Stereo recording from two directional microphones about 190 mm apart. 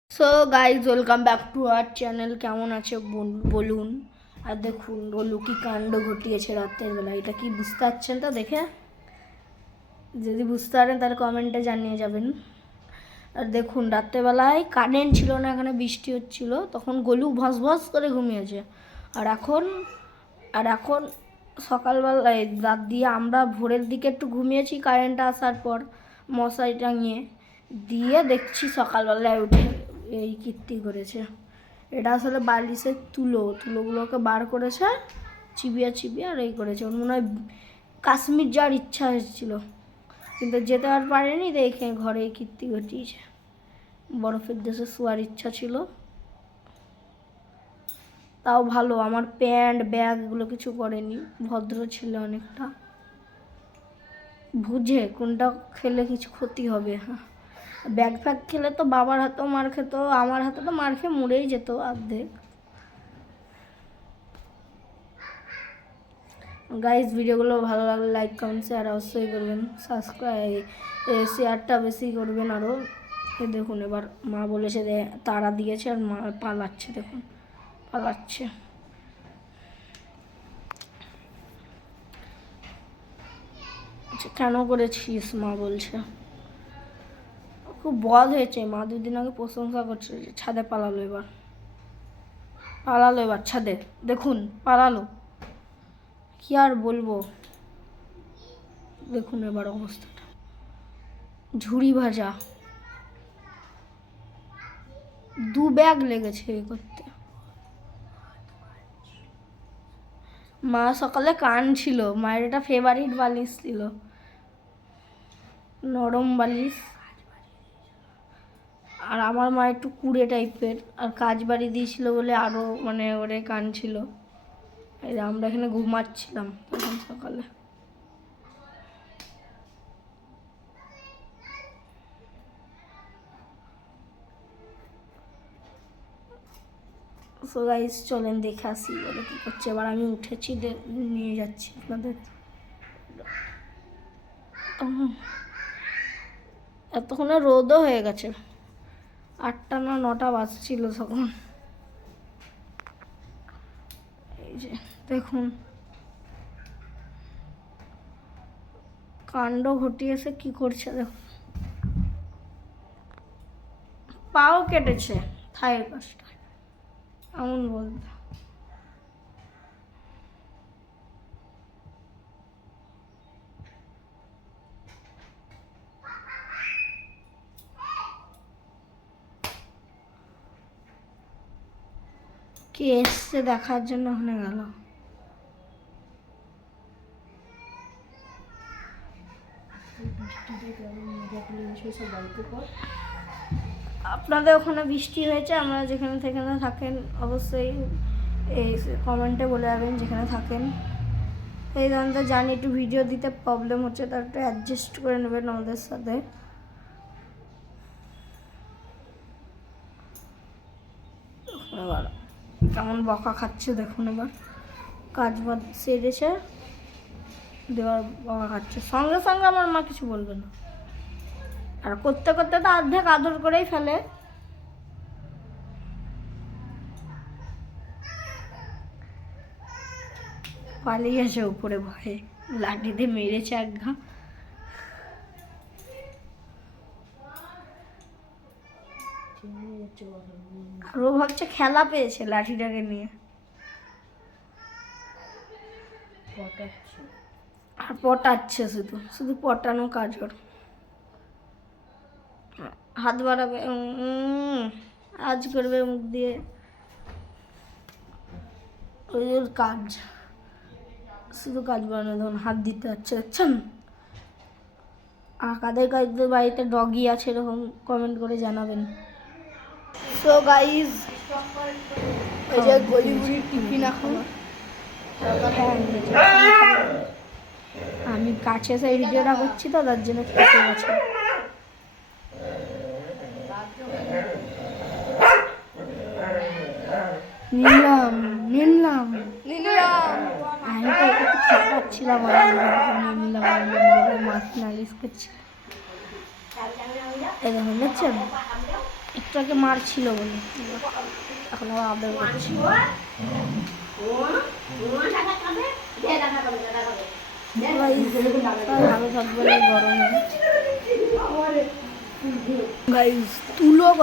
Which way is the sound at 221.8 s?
10° left (ahead or behind).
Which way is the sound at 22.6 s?
5° left (ahead or behind).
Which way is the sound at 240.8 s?
10° left (ahead or behind).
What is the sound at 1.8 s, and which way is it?
A woman's voice, 5° left (ahead or behind).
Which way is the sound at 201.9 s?
15° left (ahead or behind).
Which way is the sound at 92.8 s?
5° left (ahead or behind).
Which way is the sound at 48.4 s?
5° left (ahead or behind).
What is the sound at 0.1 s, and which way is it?
A woman's voice, centre (ahead or behind).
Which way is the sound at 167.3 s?
Centre (ahead or behind).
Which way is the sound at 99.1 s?
Centre (ahead or behind).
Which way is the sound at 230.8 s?
10° left (ahead or behind).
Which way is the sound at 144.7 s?
Centre (ahead or behind).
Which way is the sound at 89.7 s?
5° left (ahead or behind).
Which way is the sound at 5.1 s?
20° left (ahead or behind).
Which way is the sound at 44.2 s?
5° left (ahead or behind).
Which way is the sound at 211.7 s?
10° left (ahead or behind).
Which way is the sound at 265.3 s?
15° left (ahead or behind).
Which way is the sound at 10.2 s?
10° left (ahead or behind).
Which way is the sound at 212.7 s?
10° left (ahead or behind).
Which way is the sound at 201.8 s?
15° left (ahead or behind).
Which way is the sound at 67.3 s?
10° left (ahead or behind).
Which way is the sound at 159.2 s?
Centre (ahead or behind).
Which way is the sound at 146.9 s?
Centre (ahead or behind).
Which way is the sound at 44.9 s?
10° left (ahead or behind).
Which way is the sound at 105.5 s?
Centre (ahead or behind).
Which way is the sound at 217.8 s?
10° left (ahead or behind).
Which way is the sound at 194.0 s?
10° left (ahead or behind).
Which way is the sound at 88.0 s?
10° left (ahead or behind).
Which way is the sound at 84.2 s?
5° left (ahead or behind).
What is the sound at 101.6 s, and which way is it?
A woman's voice, centre (ahead or behind).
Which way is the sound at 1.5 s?
15° left (ahead or behind).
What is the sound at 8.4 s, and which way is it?
Speech, 10° left (ahead or behind).